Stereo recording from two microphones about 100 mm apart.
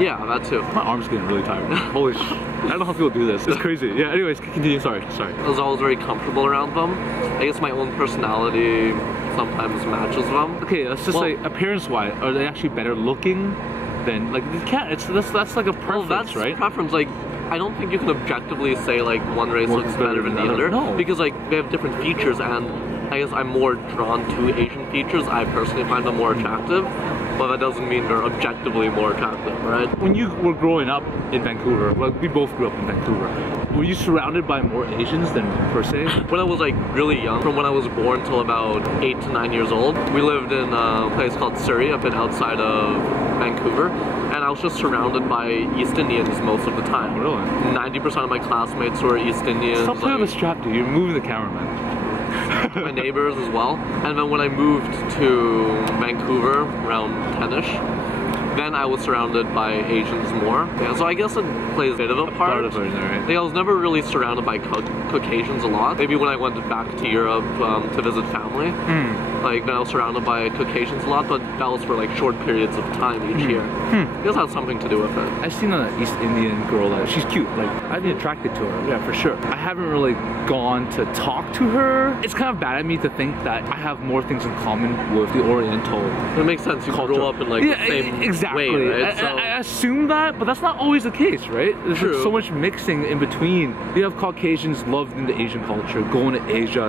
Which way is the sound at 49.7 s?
5° right (ahead or behind).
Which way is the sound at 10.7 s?
15° right (ahead or behind).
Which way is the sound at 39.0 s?
5° left (ahead or behind).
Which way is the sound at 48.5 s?
5° left (ahead or behind).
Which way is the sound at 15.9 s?
Centre (ahead or behind).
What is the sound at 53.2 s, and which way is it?
Speech, 5° left (ahead or behind).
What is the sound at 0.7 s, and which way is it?
Speech, 20° right (ahead or behind).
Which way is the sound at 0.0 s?
5° left (ahead or behind).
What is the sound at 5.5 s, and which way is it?
Speech, 5° left (ahead or behind).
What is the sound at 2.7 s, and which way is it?
Speech, 20° right (ahead or behind).